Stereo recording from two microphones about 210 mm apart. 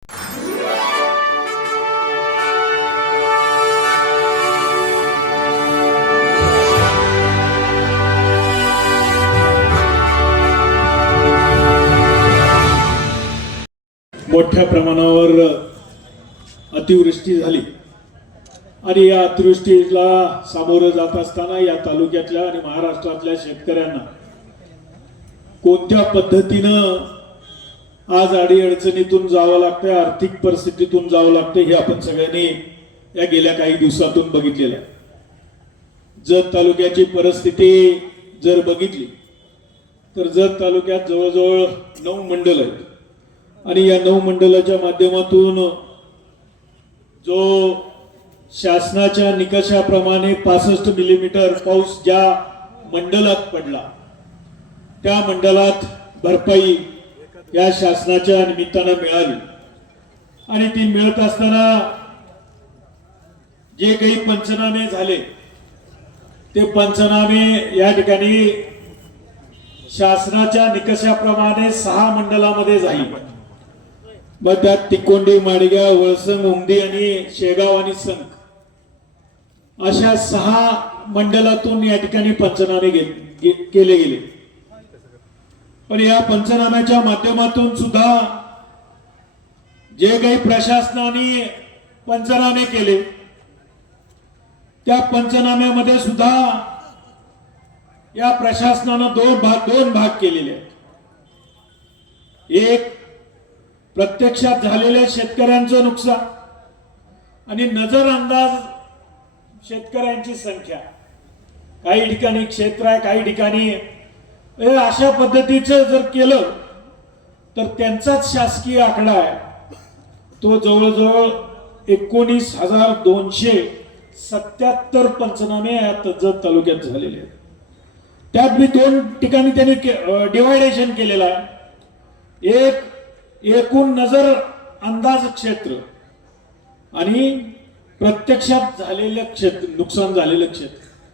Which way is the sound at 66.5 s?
55° left (ahead or behind).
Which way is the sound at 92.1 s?
55° left (ahead or behind).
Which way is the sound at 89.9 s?
55° left (ahead or behind).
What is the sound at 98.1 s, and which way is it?
Speech, 55° left (ahead or behind).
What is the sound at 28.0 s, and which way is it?
A man's voice, 55° left (ahead or behind).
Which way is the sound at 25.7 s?
55° left (ahead or behind).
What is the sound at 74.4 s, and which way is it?
Speech, 55° left (ahead or behind).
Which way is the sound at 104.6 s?
55° left (ahead or behind).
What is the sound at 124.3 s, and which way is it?
A man's voice, 55° left (ahead or behind).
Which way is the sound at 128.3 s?
55° left (ahead or behind).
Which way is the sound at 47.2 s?
55° left (ahead or behind).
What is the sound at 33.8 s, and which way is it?
A man's voice, 55° left (ahead or behind).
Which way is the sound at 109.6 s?
55° left (ahead or behind).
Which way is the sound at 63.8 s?
55° left (ahead or behind).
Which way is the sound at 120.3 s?
55° left (ahead or behind).